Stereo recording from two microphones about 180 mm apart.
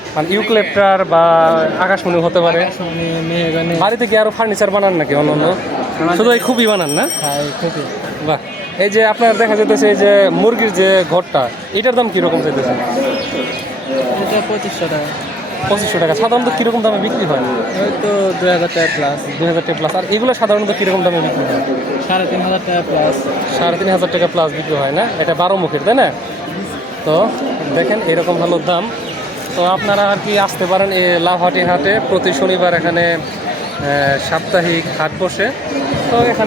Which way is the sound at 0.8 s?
Centre (ahead or behind).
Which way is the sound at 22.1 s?
45° left (ahead or behind).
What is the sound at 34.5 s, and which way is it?
Speech, 15° right (ahead or behind).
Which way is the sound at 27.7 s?
20° right (ahead or behind).